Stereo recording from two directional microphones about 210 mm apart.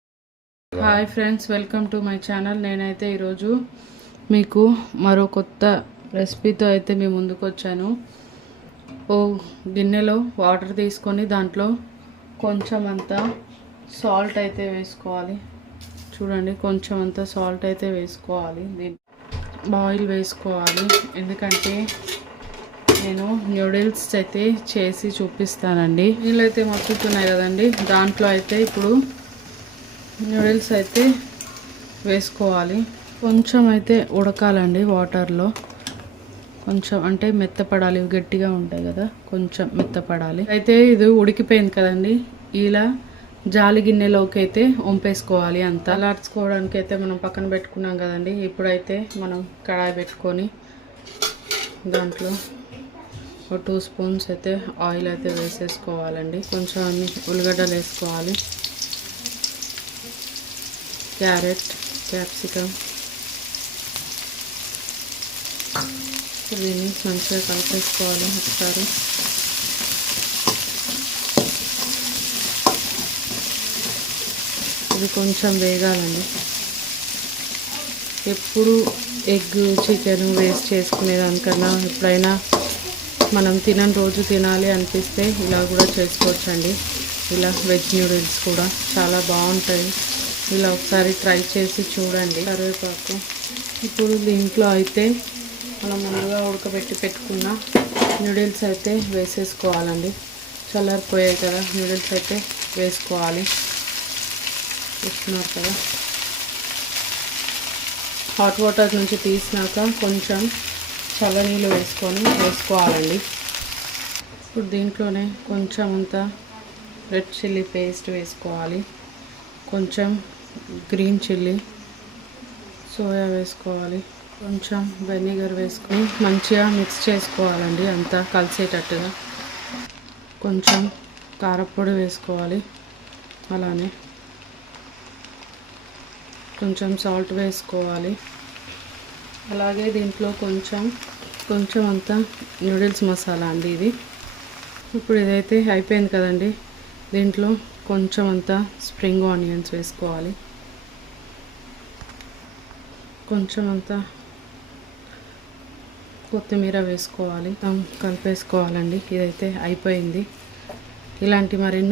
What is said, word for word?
Hi friends, welcome to my channel. నేనైతే ఈరోజు మీకు మరో కొత్త రెసిపీతో అయితే మీ ముందుకు వచ్చాను. ఓ గిన్నెలో వాటర్ తీసుకొని దాంట్లో కొంచెం అంతా సాల్ట్ అయితే వేసుకోవాలి. చూడండి, కొంచెం అంతా సాల్ట్ అయితే వేసుకోవాలి. దీని ఆయిల్ వేసుకోవాలి, ఎందుకంటే నేను న్యూడిల్స్ అయితే చేసి చూపిస్తానండి. నీళ్ళు అయితే మక్కుతున్నాయి కదండి, దాంట్లో అయితే ఇప్పుడు నూడిల్స్ అయితే వేసుకోవాలి. కొంచెం అయితే ఉడకాలండి వాటర్లో, కొంచెం అంటే మెత్తపడాలి. ఇవి గట్టిగా ఉంటాయి కదా, కొంచెం మెత్తపడాలి. అయితే ఇది ఉడికిపోయింది కదండి, ఇలా జాలి గిన్నెలోకి అయితే వంపేసుకోవాలి. అంత అలార్చుకోవడానికి అయితే మనం పక్కన పెట్టుకున్నాం కదండి. ఇప్పుడైతే మనం కడాయి పెట్టుకొని దాంట్లో ఒక టూ స్పూన్స్ అయితే ఆయిల్ అయితే వేసేసుకోవాలండి. కొంచెం ఉల్లిగడ్డలు వేసుకోవాలి, క్యారెట్, క్యాప్సికమ్, దీన్ని మంచిగా కలిపేసుకోవాలి ఒకసారి. ఇది కొంచెం వేగాలండి. ఎప్పుడు ఎగ్ చికెన్ వేస్ట్ చేసుకునేదానికన్నా ఎప్పుడైనా మనం తినని రోజు తినాలి అనిపిస్తే ఇలా కూడా చేసుకోవచ్చండి. ఇలా వెజ్ నూడిల్స్ కూడా చాలా బాగుంటాయి. ఇలా ఒకసారి ట్రై చేసి చూడండి. కరివేపాకు, ఇప్పుడు దీంట్లో అయితే మనం ముందుగా ఉడకబెట్టి పెట్టుకున్న నూడిల్స్ అయితే వేసేసుకోవాలండి. చల్లారిపోయాయి కదా, నూడిల్స్ అయితే వేసుకోవాలి. చూస్తున్నారు కదా, హాట్ వాటర్ నుంచి తీసినాక కొంచెం చల్లనీళ్ళు వేసుకొని వేసుకోవాలండి. ఇప్పుడు దీంట్లోనే కొంచెం అంతా రెడ్ చిల్లీ పేస్ట్ వేసుకోవాలి, కొంచెం గ్రీన్ చిల్లీ, సోయా వేసుకోవాలి, కొంచెం వెనిగర్ వేసుకొని మంచిగా మిక్స్ చేసుకోవాలండి, అంతా కలిసేటట్టుగా. కొంచెం కారపొడి వేసుకోవాలి, అలానే కొంచెం సాల్ట్ వేసుకోవాలి. అలాగే దీంట్లో కొంచెం కొంచెం అంతా నూడిల్స్ మసాలా అండి ఇది. ఇప్పుడు ఇదైతే అయిపోయింది కదండి, దీంట్లో కొంచెం అంతా స్ప్రింగ్ ఆనియన్స్ వేసుకోవాలి, కొంచెం అంతా కొత్తిమీర వేసుకోవాలి, కలిపేసుకోవాలండి. ఇదైతే అయిపోయింది. ఇలాంటి మరెన్నో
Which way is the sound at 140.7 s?
45° right (ahead or behind).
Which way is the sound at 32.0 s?
55° right (ahead or behind).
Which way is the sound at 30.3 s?
50° right (ahead or behind).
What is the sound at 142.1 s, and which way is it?
Speech, 50° right (ahead or behind).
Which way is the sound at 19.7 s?
50° right (ahead or behind).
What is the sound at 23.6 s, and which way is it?
A woman's voice, 50° right (ahead or behind).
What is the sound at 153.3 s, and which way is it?
Speech, 55° right (ahead or behind).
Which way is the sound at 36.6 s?
50° right (ahead or behind).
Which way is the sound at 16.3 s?
50° right (ahead or behind).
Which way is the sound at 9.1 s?
50° right (ahead or behind).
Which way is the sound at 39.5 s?
50° right (ahead or behind).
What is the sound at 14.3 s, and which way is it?
Speech, 50° right (ahead or behind).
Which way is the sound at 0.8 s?
50° right (ahead or behind).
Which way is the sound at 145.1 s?
55° right (ahead or behind).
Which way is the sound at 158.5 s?
50° right (ahead or behind).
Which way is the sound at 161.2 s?
50° right (ahead or behind).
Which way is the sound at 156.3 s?
50° right (ahead or behind).